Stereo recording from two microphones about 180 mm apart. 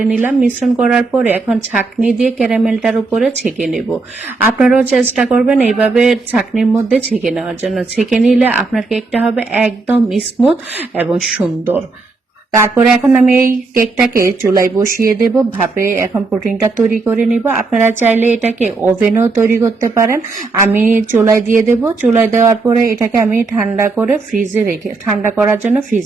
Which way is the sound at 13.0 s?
10° right (ahead or behind).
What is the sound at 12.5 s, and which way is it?
Speech, 10° right (ahead or behind).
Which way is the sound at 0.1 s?
10° right (ahead or behind).